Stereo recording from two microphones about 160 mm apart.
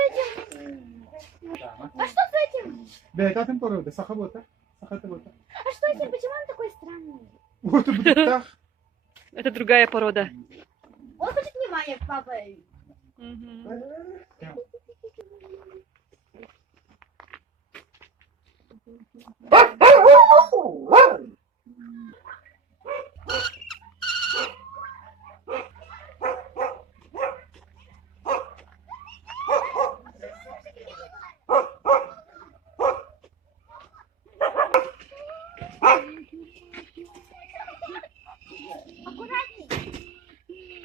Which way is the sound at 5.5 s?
30° right (ahead or behind).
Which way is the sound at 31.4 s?
50° left (ahead or behind).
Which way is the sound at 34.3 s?
20° left (ahead or behind).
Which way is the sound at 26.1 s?
55° left (ahead or behind).